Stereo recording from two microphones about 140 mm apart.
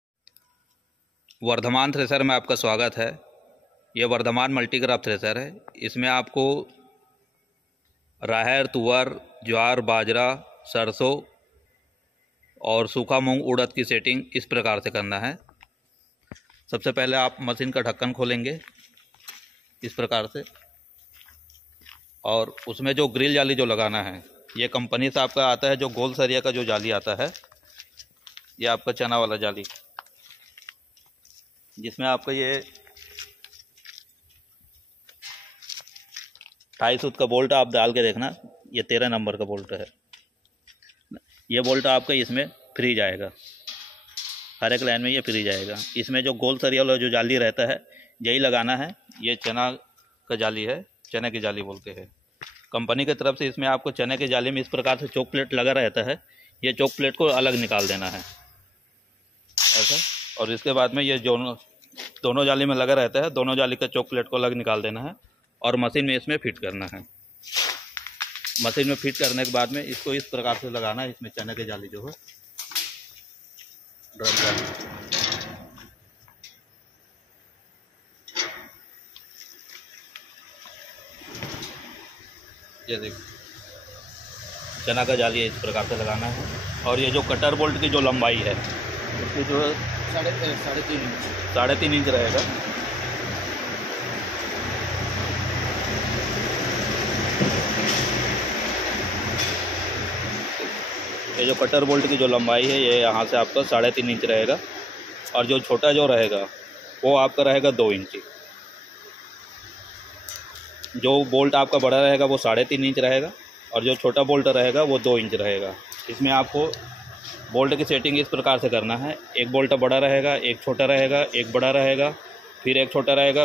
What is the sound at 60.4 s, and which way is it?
A man's voice, 5° right (ahead or behind).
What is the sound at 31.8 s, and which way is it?
Speech, 10° right (ahead or behind).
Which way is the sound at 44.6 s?
15° right (ahead or behind).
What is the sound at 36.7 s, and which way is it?
A man's voice, 10° right (ahead or behind).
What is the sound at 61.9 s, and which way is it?
A man's voice, 5° right (ahead or behind).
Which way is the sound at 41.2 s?
15° right (ahead or behind).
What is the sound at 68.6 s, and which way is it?
Speech, 5° left (ahead or behind).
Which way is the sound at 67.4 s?
30° left (ahead or behind).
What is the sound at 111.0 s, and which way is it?
A man's voice, 5° right (ahead or behind).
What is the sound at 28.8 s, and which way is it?
A man's voice, 5° right (ahead or behind).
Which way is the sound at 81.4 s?
20° left (ahead or behind).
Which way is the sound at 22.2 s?
5° right (ahead or behind).